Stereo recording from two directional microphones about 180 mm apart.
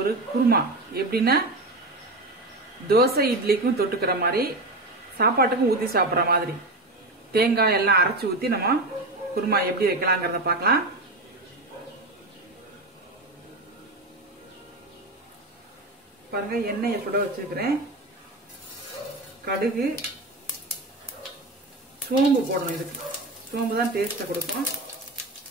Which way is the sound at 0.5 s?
60° right (ahead or behind).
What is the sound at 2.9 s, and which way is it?
Speech, 60° right (ahead or behind).